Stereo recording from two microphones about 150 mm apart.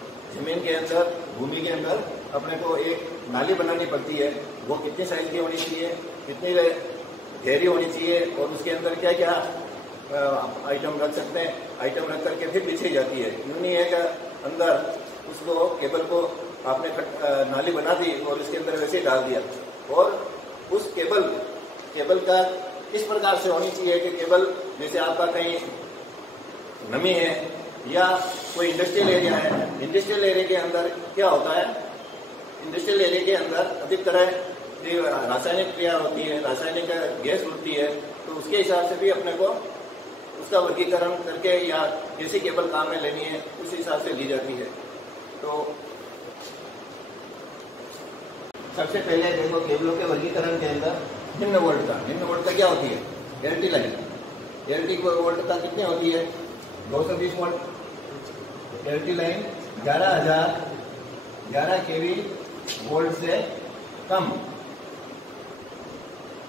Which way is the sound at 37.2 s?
10° left (ahead or behind).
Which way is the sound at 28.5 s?
20° left (ahead or behind).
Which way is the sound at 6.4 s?
20° left (ahead or behind).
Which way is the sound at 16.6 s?
20° left (ahead or behind).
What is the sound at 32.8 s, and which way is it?
A man's voice, 20° left (ahead or behind).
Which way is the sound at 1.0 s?
15° left (ahead or behind).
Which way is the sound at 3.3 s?
20° left (ahead or behind).